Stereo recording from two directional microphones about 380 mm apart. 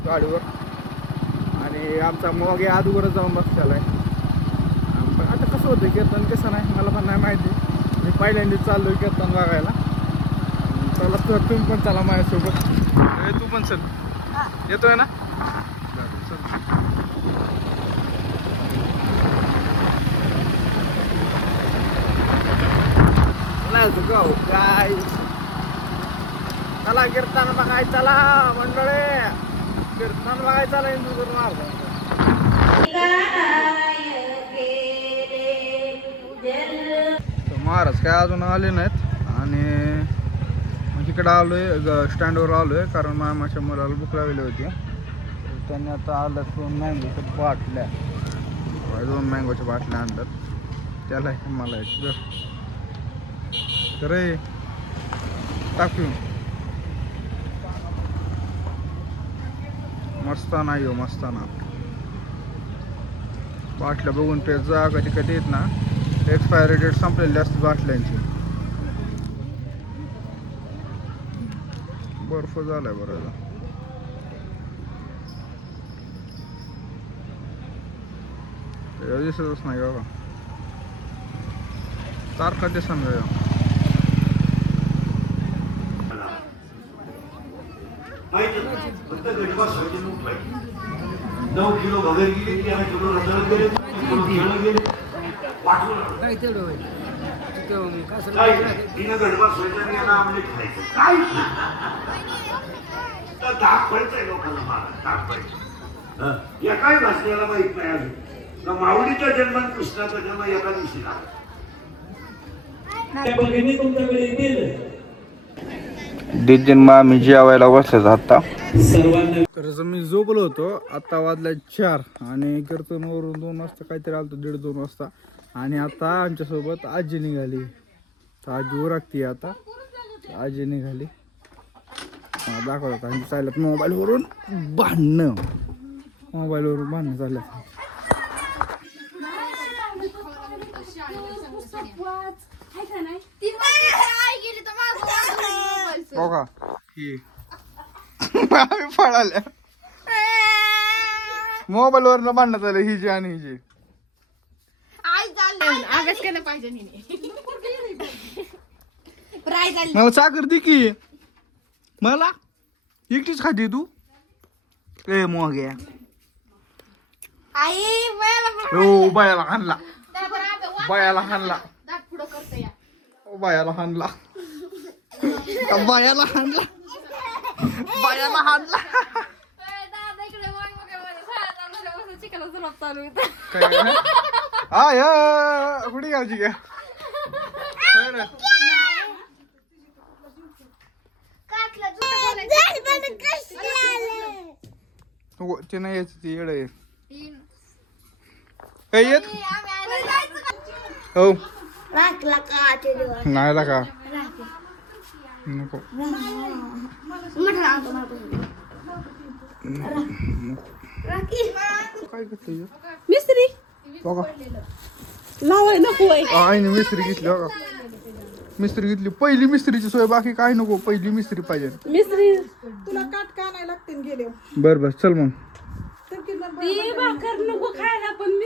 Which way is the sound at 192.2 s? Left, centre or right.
Centre.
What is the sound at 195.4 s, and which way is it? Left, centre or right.
Speech, centre.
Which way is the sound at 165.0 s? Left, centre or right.
Centre.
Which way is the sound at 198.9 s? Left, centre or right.
Centre.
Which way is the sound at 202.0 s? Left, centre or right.
Left.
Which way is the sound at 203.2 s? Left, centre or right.
Centre.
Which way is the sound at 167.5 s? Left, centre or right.
Centre.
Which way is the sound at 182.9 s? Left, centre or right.
Centre.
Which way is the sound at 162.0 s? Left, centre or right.
Centre.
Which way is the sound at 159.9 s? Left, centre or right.
Centre.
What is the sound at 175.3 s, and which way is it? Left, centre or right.
A child's voice, centre.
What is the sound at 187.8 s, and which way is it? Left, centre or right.
Children playing, centre.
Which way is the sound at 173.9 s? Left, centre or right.
Centre.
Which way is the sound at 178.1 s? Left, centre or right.
Centre.